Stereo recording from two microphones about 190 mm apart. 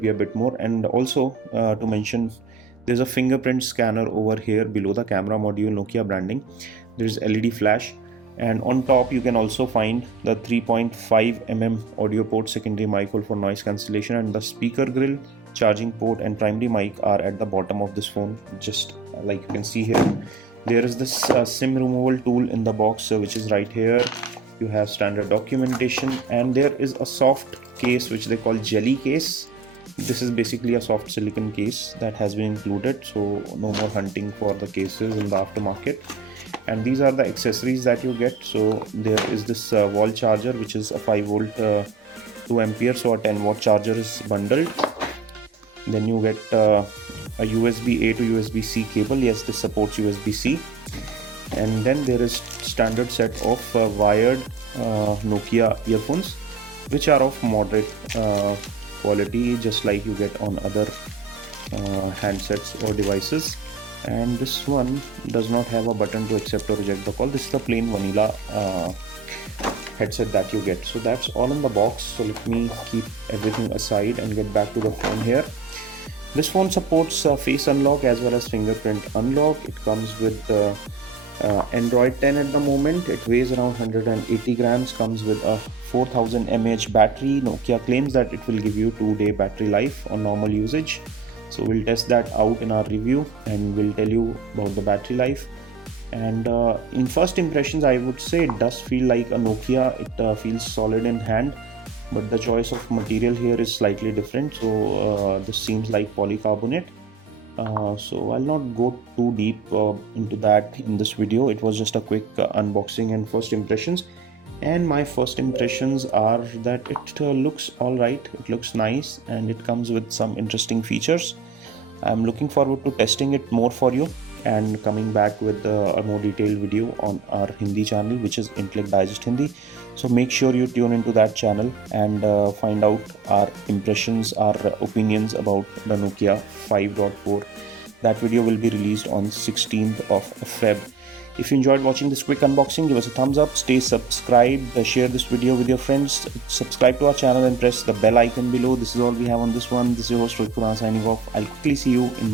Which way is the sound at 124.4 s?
55° right (ahead or behind).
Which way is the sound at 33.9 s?
50° right (ahead or behind).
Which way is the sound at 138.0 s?
45° right (ahead or behind).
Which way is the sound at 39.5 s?
50° right (ahead or behind).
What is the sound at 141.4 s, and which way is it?
Speech, 50° right (ahead or behind).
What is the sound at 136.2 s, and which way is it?
Speech, 50° right (ahead or behind).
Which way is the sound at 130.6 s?
40° right (ahead or behind).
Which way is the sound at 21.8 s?
50° right (ahead or behind).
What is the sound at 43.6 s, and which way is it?
Speech, 40° right (ahead or behind).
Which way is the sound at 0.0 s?
50° right (ahead or behind).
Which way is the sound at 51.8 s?
50° right (ahead or behind).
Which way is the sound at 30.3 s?
50° right (ahead or behind).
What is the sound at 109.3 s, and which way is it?
Speech, 55° right (ahead or behind).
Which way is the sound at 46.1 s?
50° right (ahead or behind).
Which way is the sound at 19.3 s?
55° right (ahead or behind).